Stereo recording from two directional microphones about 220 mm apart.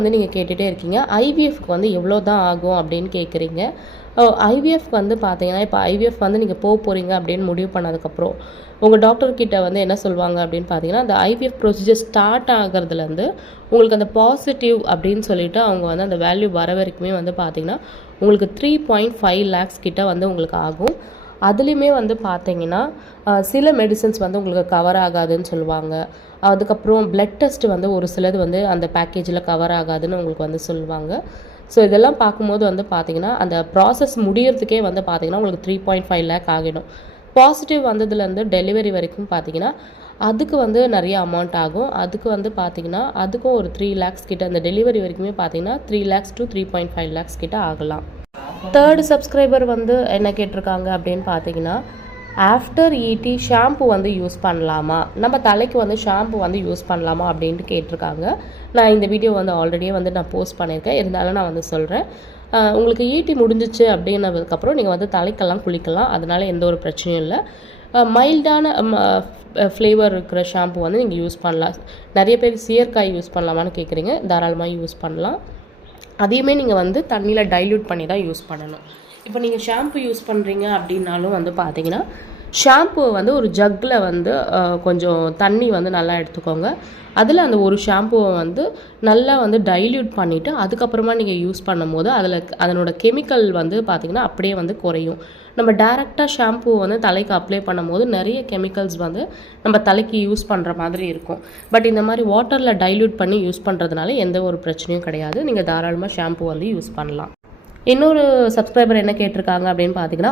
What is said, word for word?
வந்து நீங்கள் கேட்டுகிட்டே இருக்கீங்க ஐவிஎஃப்க்கு வந்து எவ்வளோ தான் ஆகும் அப்படின்னு கேட்குறீங்க. ஐவிஎஃப் வந்து பார்த்தீங்கன்னா இப்போ ஐவிஎஃப் வந்து நீங்கள் போக போகிறீங்க அப்படின்னு முடிவு பண்ணதுக்கப்புறம் உங்கள் டாக்டர்கிட்ட வந்து என்ன சொல்லுவாங்க அப்படின்னு பார்த்தீங்கன்னா அந்த ஐவிஎஃப் ப்ரொசீஜர் ஸ்டார்ட் ஆகிறதுலேருந்து உங்களுக்கு அந்த பாசிட்டிவ் அப்படின்னு சொல்லிட்டு அவங்க வந்து அந்த வேல்யூ வர வரைக்குமே வந்து பார்த்திங்கன்னா உங்களுக்கு த்ரீ பாயிண்ட் ஃபைவ் லேக்ஸ் கிட்ட வந்து உங்களுக்கு ஆகும். அதுலேயுமே வந்து பார்த்தீங்கன்னா சில மெடிசன்ஸ் வந்து உங்களுக்கு கவர் ஆகாதுன்னு சொல்லுவாங்க. அதுக்கப்புறம் பிளட் டெஸ்ட் வந்து ஒரு சிலது வந்து அந்த பேக்கேஜில் கவர் ஆகாதுன்னு உங்களுக்கு வந்து சொல்லுவாங்க. ஸோ இதெல்லாம் பார்க்கும்போது வந்து பார்த்திங்கன்னா அந்த ப்ராசஸ் முடியறதுக்கே வந்து பார்த்திங்கன்னா உங்களுக்கு த்ரீ பாயிண்ட் ஃபைவ் லேக் ஆகிடும். பாசிட்டிவ் வந்ததுலேருந்து டெலிவரி வரைக்கும் பார்த்திங்கன்னா அதுக்கு வந்து நிறைய அமௌண்ட் ஆகும். அதுக்கு வந்து பார்த்திங்கன்னா அதுக்கும் ஒரு த்ரீ லேக்ஸ் கிட்ட அந்த டெலிவரி வரைக்குமே பார்த்திங்கன்னா three lakhs to three point five lakhs கிட்ட ஆகலாம். தேர்டு சப்ஸ்கிரைபர் வந்து என்ன கேட்டிருக்காங்க அப்படின்னு பார்த்தீங்கன்னா ஆஃப்டர் ஈடி ஷாம்பு வந்து யூஸ் பண்ணலாமா, நம்ம தலைக்கு வந்து ஷாம்பு வந்து யூஸ் பண்ணலாமா அப்படின்ட்டு கேட்டிருக்காங்க. நான் இந்த வீடியோ வந்து ஆல்ரெடியே வந்து நான் போஸ்ட் பண்ணியிருக்கேன், இருந்தாலும் நான் வந்து சொல்கிறேன். உங்களுக்கு ஈட்டி முடிஞ்சிச்சு அப்படின்னதுக்கப்புறம் நீங்கள் வந்து தலைக்கெல்லாம் குளிக்கலாம், அதனால் எந்த ஒரு பிரச்சனையும் இல்லை. மைல்டான ஃப்ளேவர் இருக்கிற ஷாம்பு வந்து நீங்கள் யூஸ் பண்ணலாம். நிறைய பேர் சீயக்காய் யூஸ் பண்ணலாமான்னு கேட்குறீங்க, தாராளமாக யூஸ் பண்ணலாம். அதையுமே நீங்கள் வந்து தண்ணியில் டைல்யூட் பண்ணி தான் யூஸ் பண்ணணும். இப்போ நீங்கள் ஷாம்பு யூஸ் பண்ணுறீங்க அப்படின்னாலும் வந்து பார்த்தீங்கன்னா ஷாம்புவை வந்து ஒரு ஜக்கில் வந்து கொஞ்சம் தண்ணி வந்து நல்லா எடுத்துக்கோங்க. அதில் அந்த ஒரு ஷாம்புவை வந்து நல்லா வந்து டைல்யூட் பண்ணிவிட்டு அதுக்கப்புறமா நீங்கள் யூஸ் பண்ணும் போது அதில் அதனோட கெமிக்கல் வந்து பார்த்திங்கன்னா அப்படியே வந்து குறையும். நம்ம டேரெக்டாக ஷாம்புவை வந்து தலைக்கு அப்ளை பண்ணும் போது நிறைய கெமிக்கல்ஸ் வந்து நம்ம தலைக்கு யூஸ் பண்ணுற மாதிரி இருக்கும். பட் இந்த மாதிரி வாட்டரில் டைல்யூட் பண்ணி யூஸ் பண்ணுறதுனால எந்த ஒரு பிரச்சனையும் கிடையாது. நீங்கள் தாராளமாக ஷாம்பு வந்து யூஸ் பண்ணலாம். இன்னொரு சப்ஸ்கிரைபர் என்ன கேட்டிருக்காங்க அப்படின்னு பார்த்தீங்கன்னா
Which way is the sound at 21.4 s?
15° left (ahead or behind).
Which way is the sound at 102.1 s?
25° left (ahead or behind).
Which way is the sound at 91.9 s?
60° left (ahead or behind).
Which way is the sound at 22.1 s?
Centre (ahead or behind).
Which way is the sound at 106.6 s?
5° right (ahead or behind).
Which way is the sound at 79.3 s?
30° right (ahead or behind).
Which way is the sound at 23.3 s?
10° left (ahead or behind).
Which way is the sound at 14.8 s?
25° left (ahead or behind).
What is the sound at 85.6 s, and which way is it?
A woman's voice, 55° left (ahead or behind).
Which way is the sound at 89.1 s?
60° left (ahead or behind).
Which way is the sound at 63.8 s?
20° left (ahead or behind).